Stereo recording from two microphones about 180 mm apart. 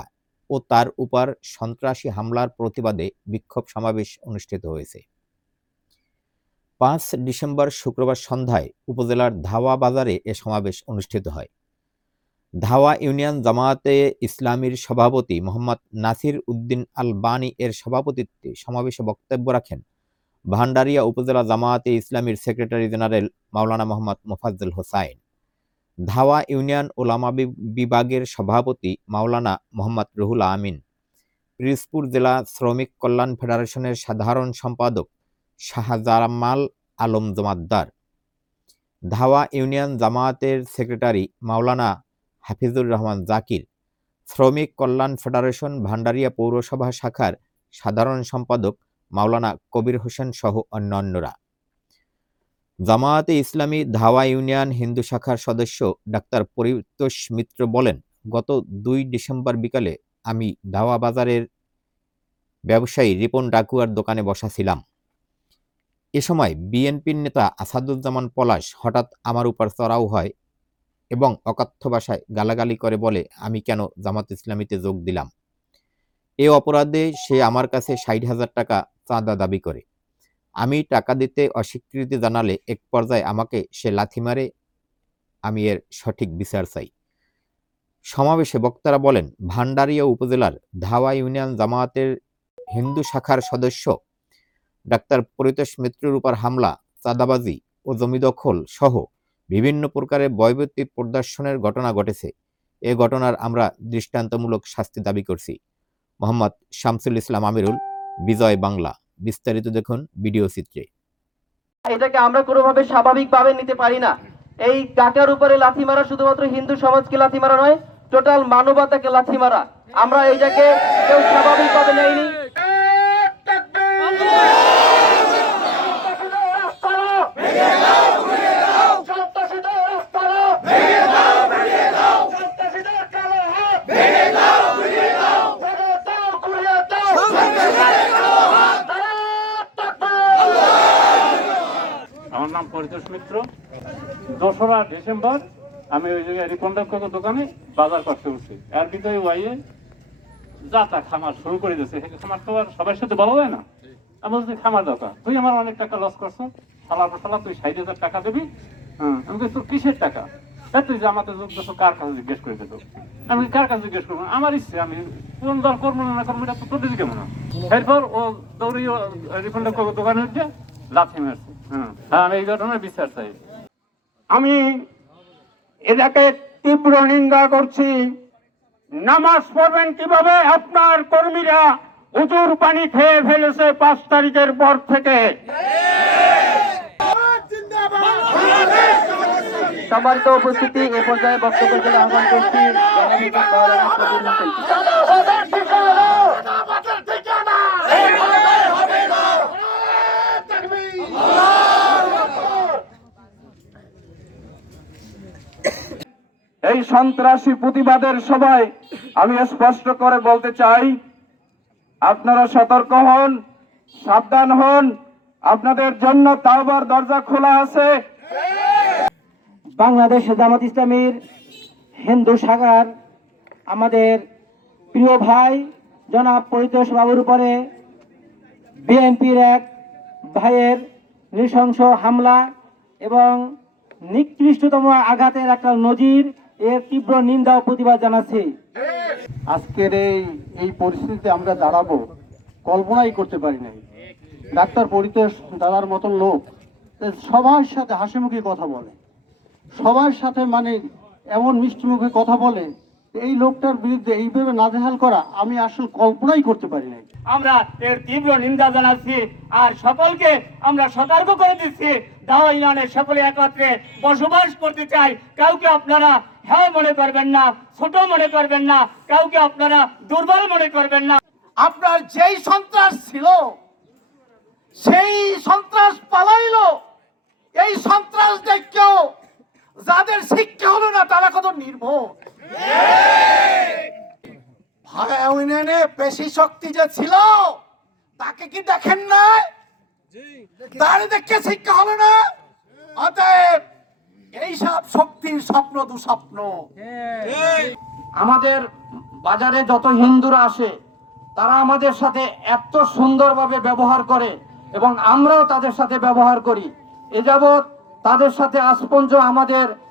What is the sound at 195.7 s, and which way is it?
Battle cry, 10° right (ahead or behind).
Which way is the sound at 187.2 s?
75° left (ahead or behind).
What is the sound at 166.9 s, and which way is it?
Speech, 20° right (ahead or behind).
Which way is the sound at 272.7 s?
25° right (ahead or behind).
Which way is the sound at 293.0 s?
25° right (ahead or behind).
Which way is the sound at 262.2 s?
35° right (ahead or behind).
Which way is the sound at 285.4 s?
25° left (ahead or behind).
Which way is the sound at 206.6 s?
15° right (ahead or behind).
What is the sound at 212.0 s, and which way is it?
A man's voice, 15° right (ahead or behind).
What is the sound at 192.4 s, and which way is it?
Speech, 40° left (ahead or behind).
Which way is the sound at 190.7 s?
90° left.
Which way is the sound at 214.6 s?
15° right (ahead or behind).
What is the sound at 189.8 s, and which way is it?
A man's voice, 10° right (ahead or behind).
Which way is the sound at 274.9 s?
25° right (ahead or behind).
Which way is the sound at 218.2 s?
65° left (ahead or behind).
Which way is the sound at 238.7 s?
75° left (ahead or behind).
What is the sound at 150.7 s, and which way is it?
A man's voice, 40° right (ahead or behind).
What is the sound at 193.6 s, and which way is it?
Speech, 15° left (ahead or behind).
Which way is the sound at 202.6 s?
40° right (ahead or behind).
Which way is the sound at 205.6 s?
15° right (ahead or behind).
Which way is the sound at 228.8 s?
40° right (ahead or behind).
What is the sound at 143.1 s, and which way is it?
A man's voice, 25° right (ahead or behind).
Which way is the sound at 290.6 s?
30° right (ahead or behind).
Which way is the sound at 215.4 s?
15° right (ahead or behind).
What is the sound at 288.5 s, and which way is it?
Speech, 25° right (ahead or behind).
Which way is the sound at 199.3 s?
45° right (ahead or behind).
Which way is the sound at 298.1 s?
30° right (ahead or behind).